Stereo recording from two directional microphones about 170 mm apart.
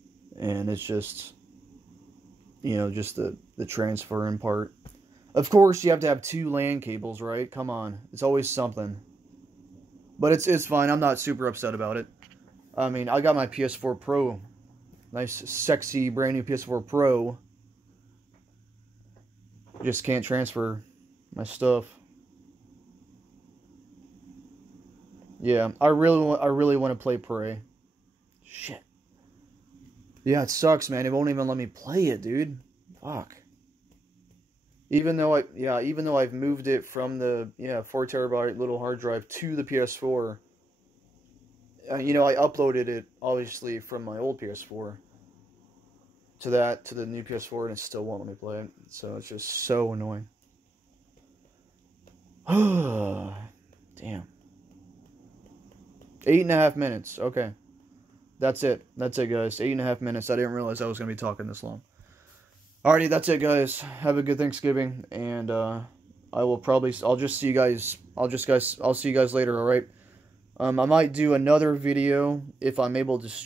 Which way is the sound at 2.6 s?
15° right (ahead or behind).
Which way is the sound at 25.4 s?
10° right (ahead or behind).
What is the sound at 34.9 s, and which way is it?
Speech, 15° right (ahead or behind).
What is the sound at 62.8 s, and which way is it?
Speech, 10° right (ahead or behind).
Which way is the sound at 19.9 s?
15° right (ahead or behind).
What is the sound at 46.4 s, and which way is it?
Speech, 15° right (ahead or behind).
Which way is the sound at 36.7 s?
15° right (ahead or behind).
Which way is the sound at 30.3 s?
20° right (ahead or behind).